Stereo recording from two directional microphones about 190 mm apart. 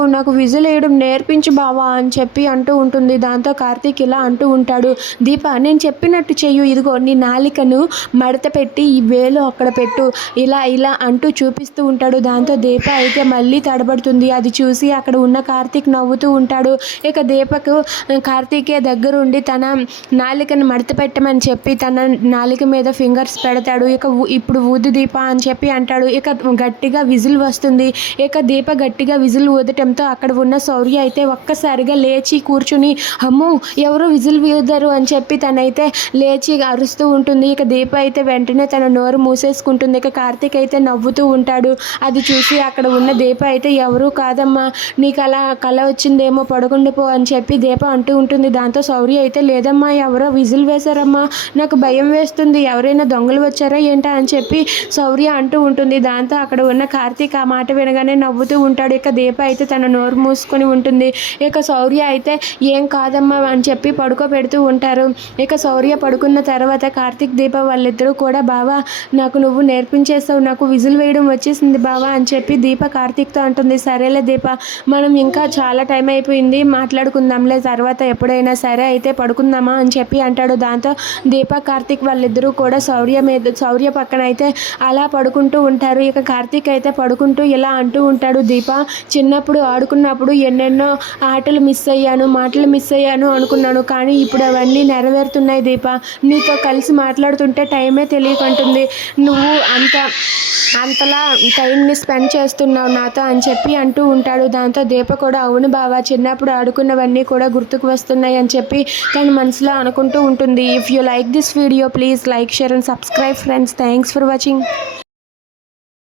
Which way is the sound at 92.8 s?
40° right (ahead or behind).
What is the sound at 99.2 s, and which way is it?
Speech, 35° right (ahead or behind).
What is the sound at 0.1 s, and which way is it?
A woman's voice, 40° right (ahead or behind).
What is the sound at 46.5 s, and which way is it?
Speech, 45° right (ahead or behind).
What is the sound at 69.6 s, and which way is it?
Speech, 45° right (ahead or behind).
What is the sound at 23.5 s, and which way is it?
Speech, 50° right (ahead or behind).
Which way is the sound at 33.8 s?
45° right (ahead or behind).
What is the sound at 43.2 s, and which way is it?
Speech, 45° right (ahead or behind).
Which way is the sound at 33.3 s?
30° right (ahead or behind).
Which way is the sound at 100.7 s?
45° right (ahead or behind).